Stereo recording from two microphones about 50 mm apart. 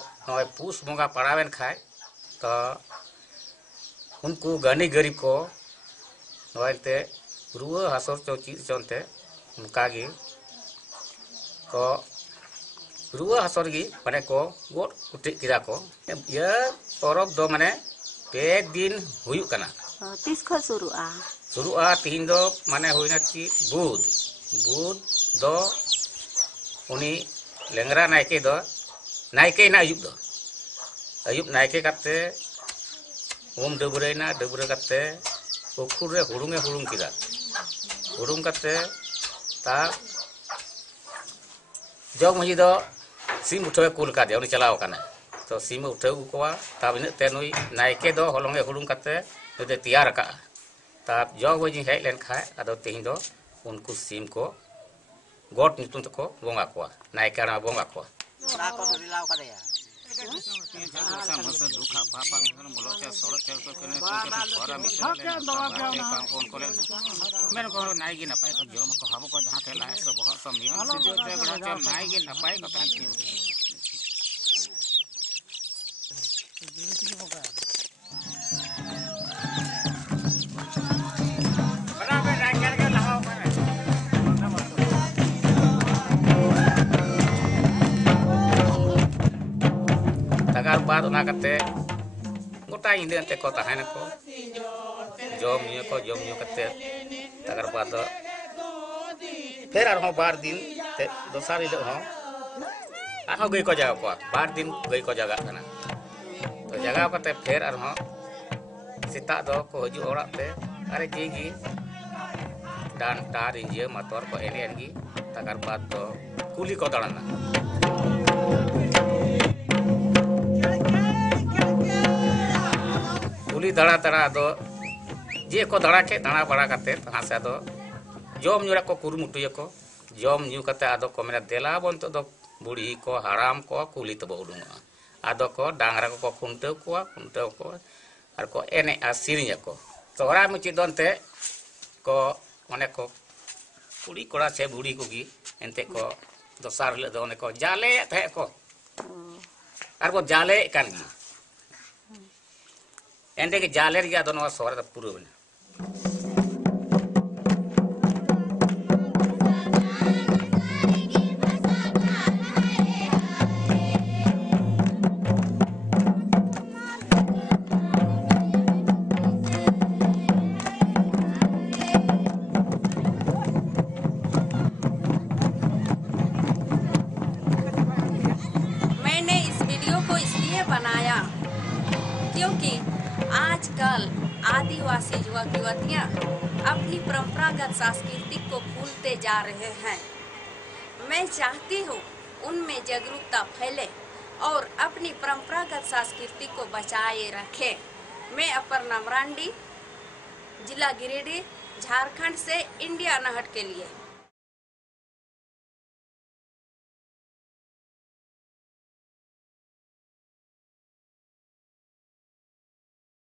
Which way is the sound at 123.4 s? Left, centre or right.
Centre.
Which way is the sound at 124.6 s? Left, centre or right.
Centre.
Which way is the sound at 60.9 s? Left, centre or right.
Right.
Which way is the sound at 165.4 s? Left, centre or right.
Left.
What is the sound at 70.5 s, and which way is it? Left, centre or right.
Speech, right.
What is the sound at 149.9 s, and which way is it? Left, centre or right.
Speech, centre.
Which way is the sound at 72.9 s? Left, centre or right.
Right.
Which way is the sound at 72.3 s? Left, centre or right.
Right.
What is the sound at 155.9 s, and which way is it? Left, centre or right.
Music, left.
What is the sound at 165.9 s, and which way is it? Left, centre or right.
Music, left.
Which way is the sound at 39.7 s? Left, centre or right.
Centre.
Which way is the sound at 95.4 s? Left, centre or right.
Centre.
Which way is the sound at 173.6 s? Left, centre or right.
Left.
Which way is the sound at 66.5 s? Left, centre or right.
Centre.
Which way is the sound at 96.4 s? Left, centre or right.
Centre.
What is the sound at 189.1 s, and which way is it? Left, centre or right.
Music, centre.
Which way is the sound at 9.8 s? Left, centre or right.
Centre.